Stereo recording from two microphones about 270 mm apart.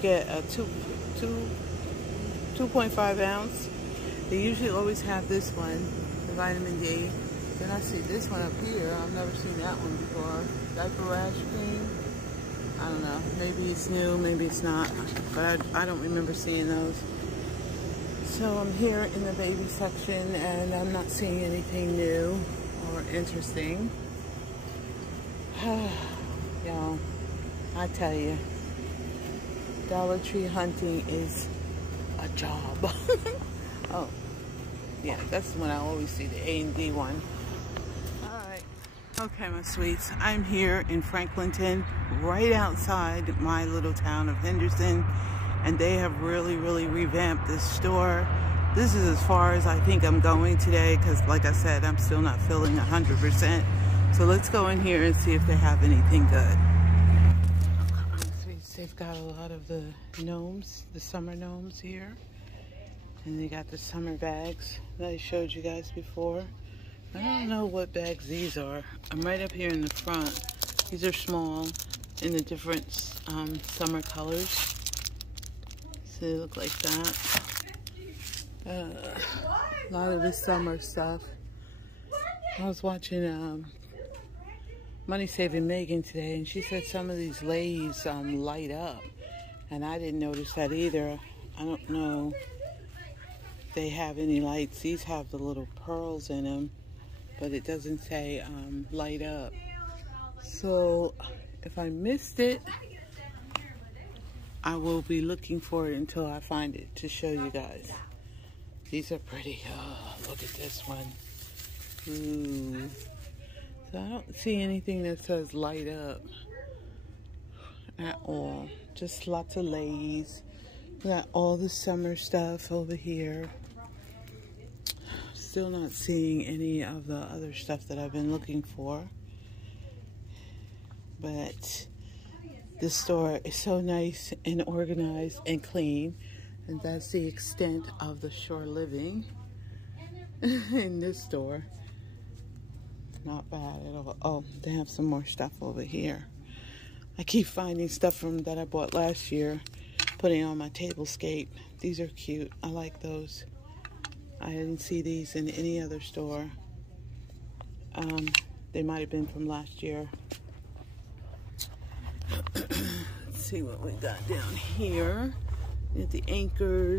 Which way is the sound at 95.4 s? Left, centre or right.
Centre.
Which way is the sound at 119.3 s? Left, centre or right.
Centre.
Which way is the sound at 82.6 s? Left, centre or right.
Centre.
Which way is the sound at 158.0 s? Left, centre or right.
Centre.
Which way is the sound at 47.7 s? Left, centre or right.
Centre.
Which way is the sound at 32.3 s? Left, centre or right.
Centre.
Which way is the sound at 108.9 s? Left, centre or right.
Centre.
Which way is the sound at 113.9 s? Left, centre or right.
Centre.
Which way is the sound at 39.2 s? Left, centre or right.
Centre.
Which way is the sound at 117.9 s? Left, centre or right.
Centre.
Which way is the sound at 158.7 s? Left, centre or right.
Centre.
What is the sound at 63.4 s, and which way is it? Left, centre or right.
Speech, centre.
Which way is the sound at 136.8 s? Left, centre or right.
Centre.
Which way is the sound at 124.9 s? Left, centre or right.
Centre.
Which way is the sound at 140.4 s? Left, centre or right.
Centre.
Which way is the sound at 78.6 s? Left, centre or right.
Centre.